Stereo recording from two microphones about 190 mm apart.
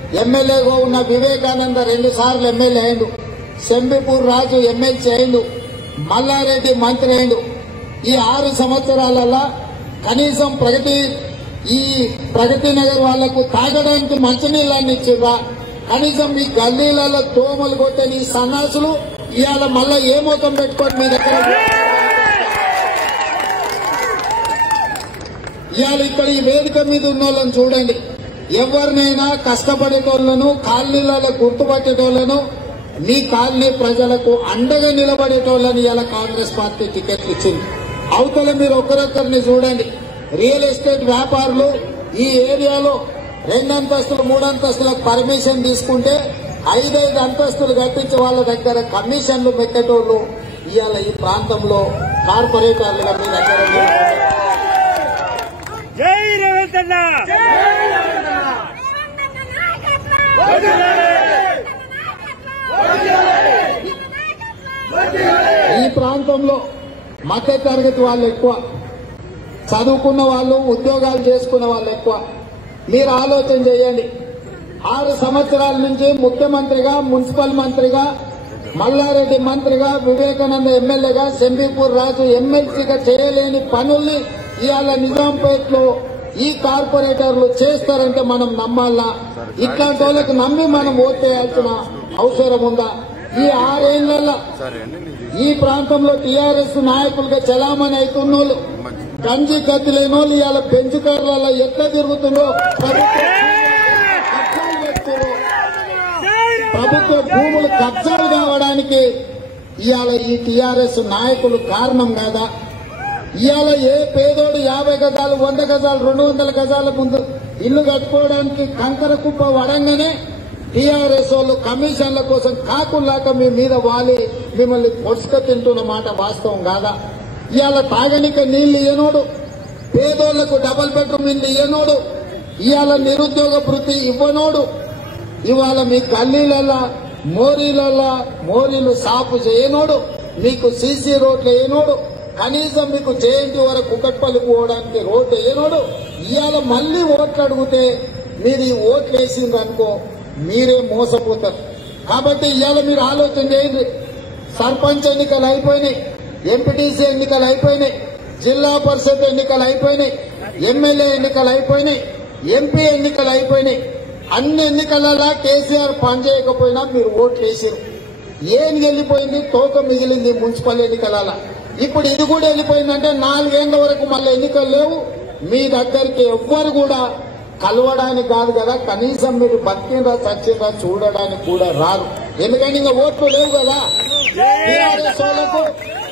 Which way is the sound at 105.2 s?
55° left (ahead or behind).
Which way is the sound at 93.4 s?
25° left (ahead or behind).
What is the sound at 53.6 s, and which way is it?
Speech, 45° left (ahead or behind).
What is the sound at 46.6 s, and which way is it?
A man's voice, 25° left (ahead or behind).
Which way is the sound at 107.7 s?
25° left (ahead or behind).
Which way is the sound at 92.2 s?
25° left (ahead or behind).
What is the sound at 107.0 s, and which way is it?
Speech, 35° left (ahead or behind).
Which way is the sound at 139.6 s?
35° left (ahead or behind).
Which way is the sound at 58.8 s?
50° right (ahead or behind).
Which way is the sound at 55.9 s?
45° right (ahead or behind).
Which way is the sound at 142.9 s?
25° left (ahead or behind).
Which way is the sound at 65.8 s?
25° left (ahead or behind).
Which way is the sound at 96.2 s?
25° left (ahead or behind).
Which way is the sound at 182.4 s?
25° left (ahead or behind).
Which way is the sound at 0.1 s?
30° left (ahead or behind).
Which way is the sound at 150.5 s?
30° left (ahead or behind).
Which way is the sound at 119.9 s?
30° left (ahead or behind).